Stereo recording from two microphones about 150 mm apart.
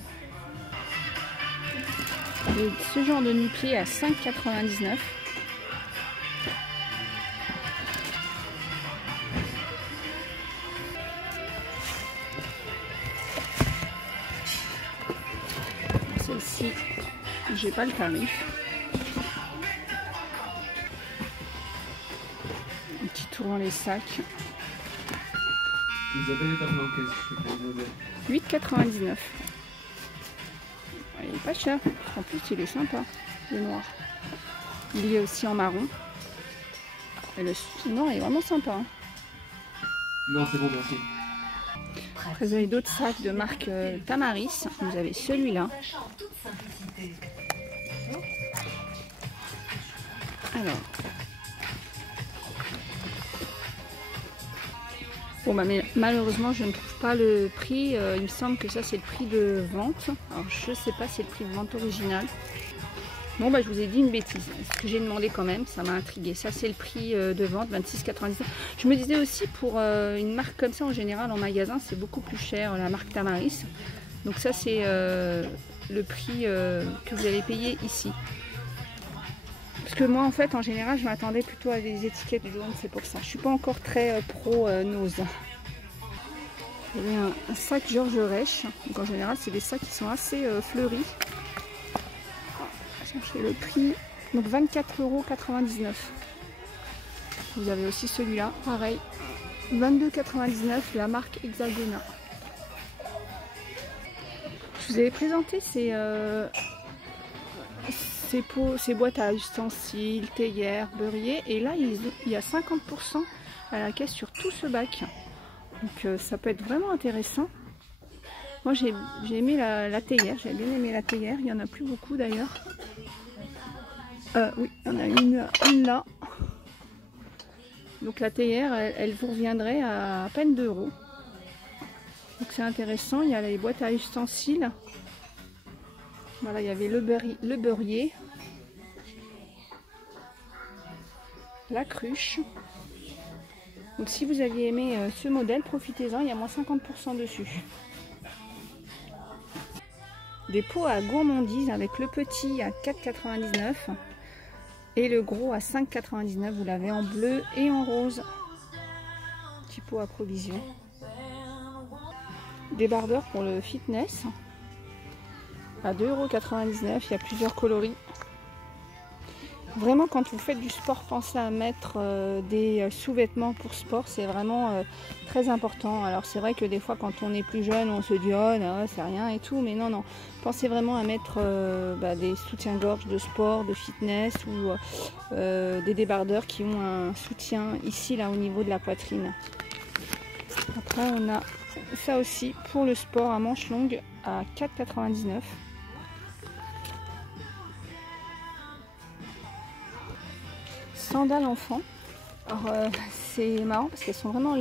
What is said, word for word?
Et ce genre de nu-pied à cinq quatre-vingt-dix-neuf. Celle-ci, j'ai pas le tarif. Un petit tour dans les sacs. huit quatre-vingt-dix-neuf. Il est pas cher. En plus, il est sympa, le noir. Il est aussi en marron. Et le noir est vraiment sympa. Hein. Non, c'est bon, merci. Après, vous avez d'autres sacs de marque euh, Tamaris. Vous avez celui-là. Alors. Bon, bah, mais malheureusement, je ne trouve pas le prix. Euh, il me semble que ça, c'est le prix de vente. Alors, je ne sais pas si c'est le prix de vente original. Bon, bah, je vous ai dit une bêtise. Ce que j'ai demandé quand même, ça m'a intrigué. Ça, c'est le prix euh, de vente, vingt-six quatre-vingt-dix-neuf. Je me disais aussi, pour euh, une marque comme ça, en général, en magasin, c'est beaucoup plus cher, la marque Tamaris. Donc ça, c'est euh, le prix euh, que vous allez payer ici. Parce que moi, en fait, en général, je m'attendais plutôt à des étiquettes jaunes, c'est pour ça. Je suis pas encore très euh, pro euh, nose. Il y a un, un sac Georges Rech. Donc en général, c'est des sacs qui sont assez euh, fleuris. On va chercher le prix. Donc vingt-quatre euros quatre-vingt-dix-neuf. Vous avez aussi celui-là, pareil. vingt-deux quatre-vingt-dix-neuf, la marque Hexagona. Je vous avais présenté ces... Euh, Ces, pots, ces boîtes à ustensiles, théières, beurriers, et là il, il y a cinquante pour cent à la caisse sur tout ce bac. Donc euh, ça peut être vraiment intéressant. Moi j'ai aimé la, la théière, j'ai bien aimé la théière, il n'y en a plus beaucoup d'ailleurs. Euh, oui, il y en a une, une là. Donc la théière, elle, elle vous reviendrait à à peine deux euros. Donc c'est intéressant, il y a les boîtes à ustensiles. Voilà, il y avait le, beurri, le beurrier, la cruche. Donc si vous aviez aimé euh, ce modèle, profitez-en, il y a moins cinquante pour cent dessus. Des pots à gourmandise avec le petit à quatre quatre-vingt-dix-neuf et le gros à cinq quatre-vingt-dix-neuf. Vous l'avez en bleu et en rose. Petit pot à provision. Des bardeurs pour le fitness. À deux euros quatre-vingt-dix-neuf, il y a plusieurs coloris. Vraiment, quand vous faites du sport, pensez à mettre euh, des sous-vêtements pour sport, c'est vraiment euh, très important. Alors c'est vrai que des fois quand on est plus jeune, on se dit oh non, c'est rien et tout, mais non, non. Pensez vraiment à mettre euh, bah, des soutiens-gorge de sport, de fitness ou euh, des débardeurs qui ont un soutien ici, là, au niveau de la poitrine. Après, on a ça aussi pour le sport à manches longues à quatre quatre-vingt-dix-neuf. Sandales enfants. Alors euh, c'est marrant parce qu'elles sont vraiment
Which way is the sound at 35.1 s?
Centre (ahead or behind).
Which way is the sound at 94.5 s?
15° left (ahead or behind).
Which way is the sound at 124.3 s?
15° left (ahead or behind).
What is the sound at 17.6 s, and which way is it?
Speech, 5° left (ahead or behind).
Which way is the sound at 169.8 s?
5° left (ahead or behind).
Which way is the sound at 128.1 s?
5° left (ahead or behind).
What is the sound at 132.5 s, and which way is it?
Speech, 5° left (ahead or behind).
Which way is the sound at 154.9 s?
10° left (ahead or behind).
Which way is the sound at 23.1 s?
5° left (ahead or behind).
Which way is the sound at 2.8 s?
10° left (ahead or behind).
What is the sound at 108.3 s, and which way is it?
Speech, 5° left (ahead or behind).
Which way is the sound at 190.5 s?
30° left (ahead or behind).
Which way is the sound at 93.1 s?
20° left (ahead or behind).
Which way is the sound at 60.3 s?
5° left (ahead or behind).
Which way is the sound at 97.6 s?
5° left (ahead or behind).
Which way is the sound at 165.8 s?
Centre (ahead or behind).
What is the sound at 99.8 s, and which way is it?
Speech, 20° left (ahead or behind).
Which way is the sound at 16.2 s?
15° left (ahead or behind).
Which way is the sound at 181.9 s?
Centre (ahead or behind).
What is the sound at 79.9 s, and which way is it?
Speech, 10° left (ahead or behind).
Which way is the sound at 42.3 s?
10° left (ahead or behind).